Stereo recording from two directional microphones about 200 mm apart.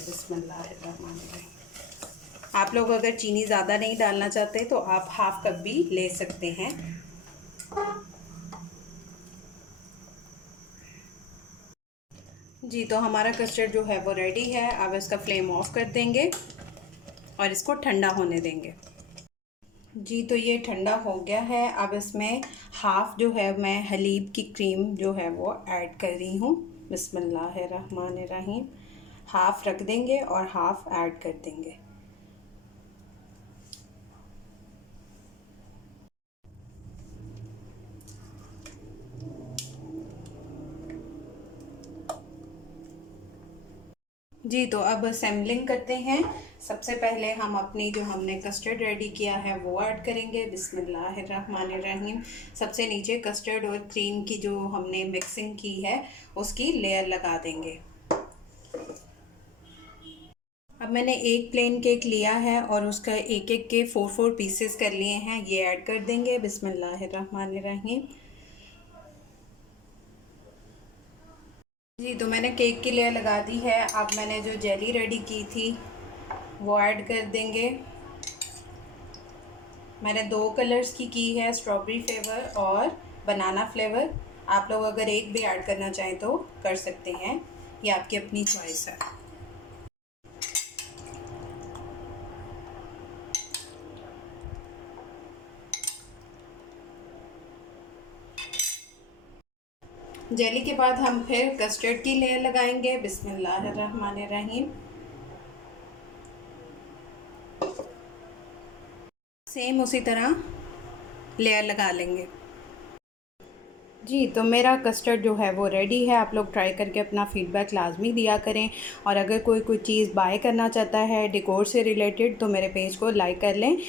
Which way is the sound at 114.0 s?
10° left (ahead or behind).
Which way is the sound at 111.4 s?
45° left (ahead or behind).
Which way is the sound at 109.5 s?
40° left (ahead or behind).